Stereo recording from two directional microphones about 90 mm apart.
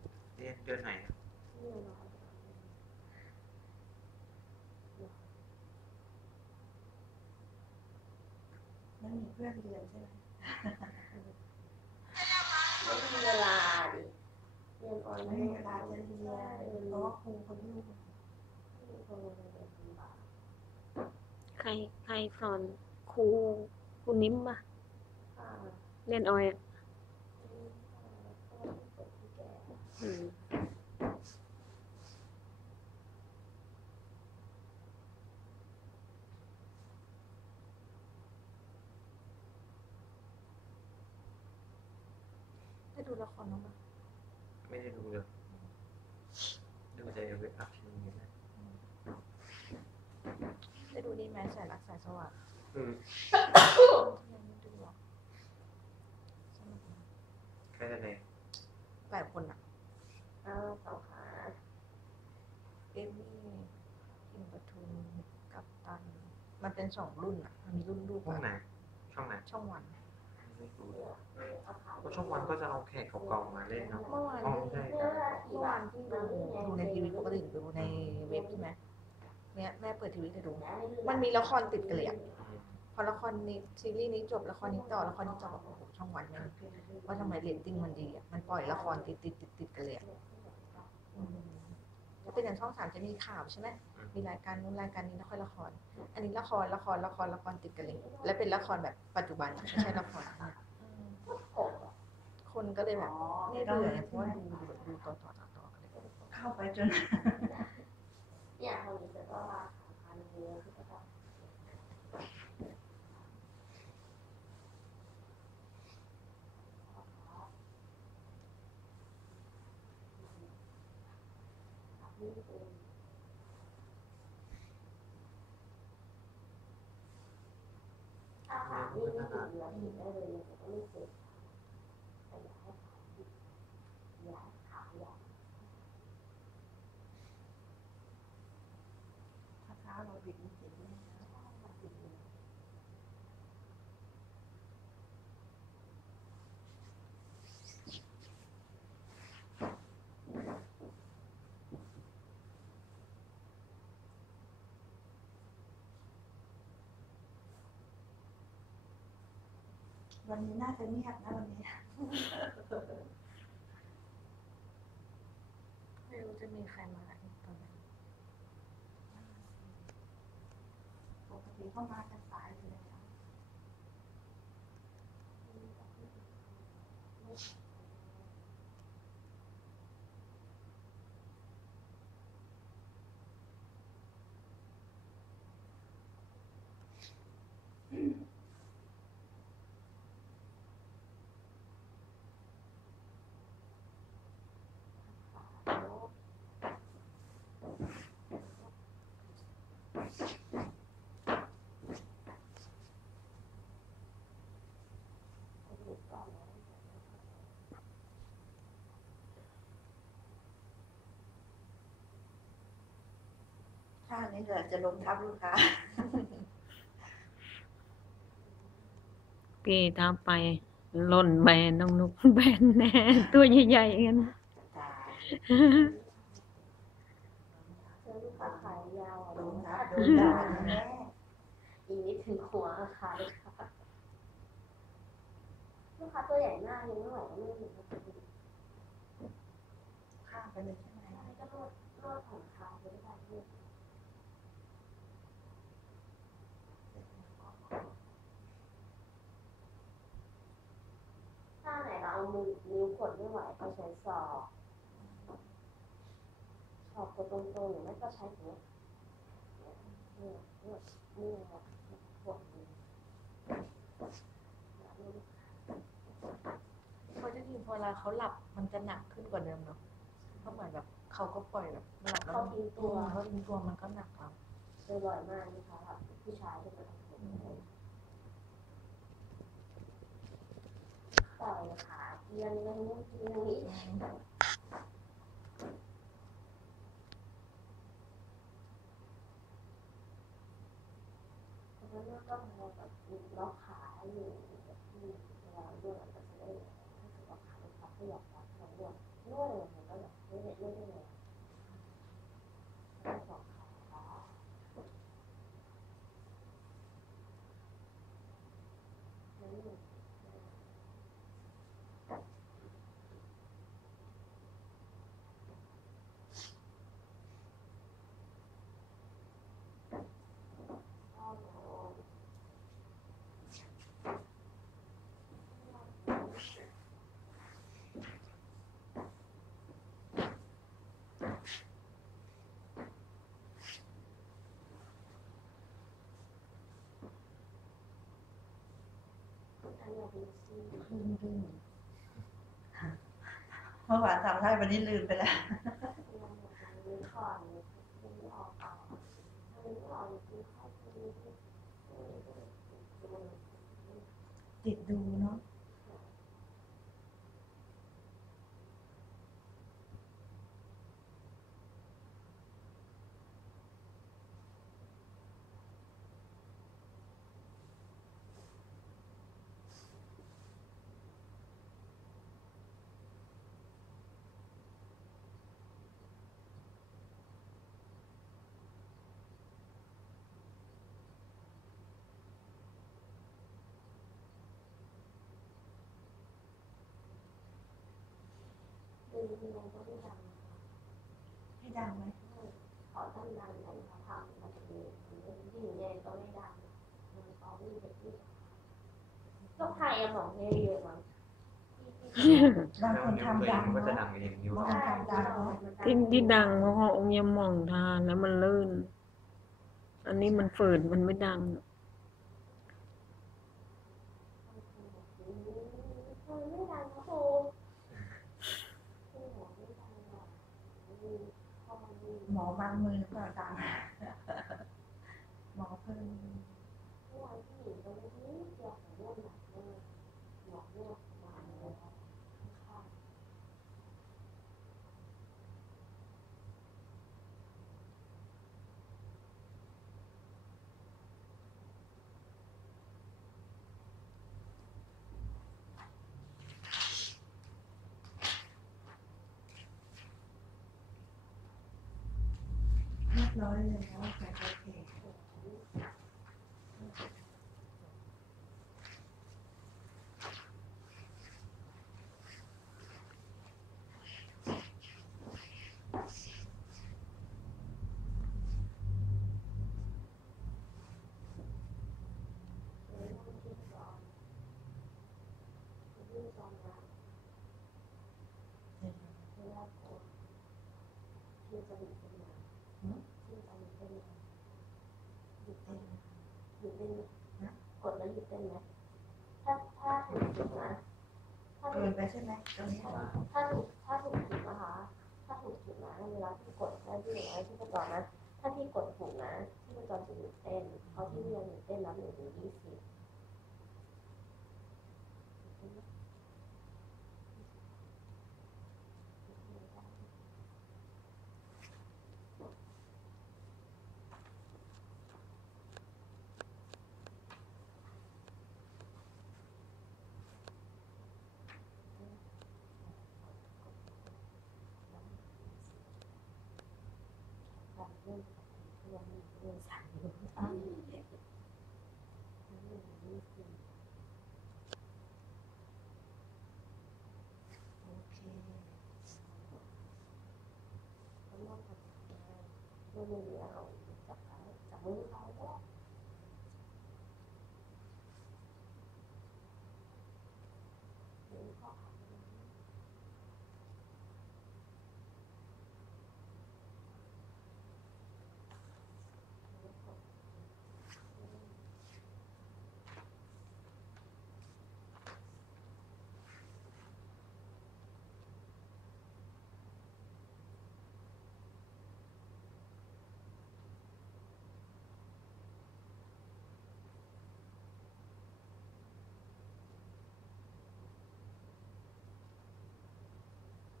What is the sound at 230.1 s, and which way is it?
Speech, 5° left (ahead or behind).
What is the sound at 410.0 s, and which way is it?
Speech, 15° left (ahead or behind).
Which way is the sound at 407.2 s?
10° left (ahead or behind).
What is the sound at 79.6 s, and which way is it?
A woman's voice, 15° right (ahead or behind).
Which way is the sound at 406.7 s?
20° left (ahead or behind).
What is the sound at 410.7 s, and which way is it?
Mantra, 15° left (ahead or behind).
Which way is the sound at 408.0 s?
15° left (ahead or behind).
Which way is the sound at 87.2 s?
15° right (ahead or behind).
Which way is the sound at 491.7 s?
15° right (ahead or behind).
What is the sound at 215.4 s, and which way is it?
Speech, 55° right (ahead or behind).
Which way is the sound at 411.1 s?
35° left (ahead or behind).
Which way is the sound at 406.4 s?
10° left (ahead or behind).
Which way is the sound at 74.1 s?
15° right (ahead or behind).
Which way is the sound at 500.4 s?
5° right (ahead or behind).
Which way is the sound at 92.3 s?
15° right (ahead or behind).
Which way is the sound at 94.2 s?
20° right (ahead or behind).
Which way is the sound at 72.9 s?
30° right (ahead or behind).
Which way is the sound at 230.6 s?
20° left (ahead or behind).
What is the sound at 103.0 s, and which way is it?
A woman's voice, 10° right (ahead or behind).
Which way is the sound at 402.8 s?
15° right (ahead or behind).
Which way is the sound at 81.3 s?
20° right (ahead or behind).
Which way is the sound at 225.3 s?
25° left (ahead or behind).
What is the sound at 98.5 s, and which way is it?
A woman's voice, 20° right (ahead or behind).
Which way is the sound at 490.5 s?
10° right (ahead or behind).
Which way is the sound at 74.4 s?
30° right (ahead or behind).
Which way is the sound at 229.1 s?
5° right (ahead or behind).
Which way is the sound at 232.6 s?
10° right (ahead or behind).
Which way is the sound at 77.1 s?
15° right (ahead or behind).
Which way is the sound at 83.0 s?
15° right (ahead or behind).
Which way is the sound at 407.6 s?
30° left (ahead or behind).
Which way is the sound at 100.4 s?
5° right (ahead or behind).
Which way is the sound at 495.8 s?
15° right (ahead or behind).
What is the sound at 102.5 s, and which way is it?
A woman's voice, 20° right (ahead or behind).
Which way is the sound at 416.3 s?
5° right (ahead or behind).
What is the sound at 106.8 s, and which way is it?
A woman's voice, 20° right (ahead or behind).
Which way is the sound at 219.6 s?
10° left (ahead or behind).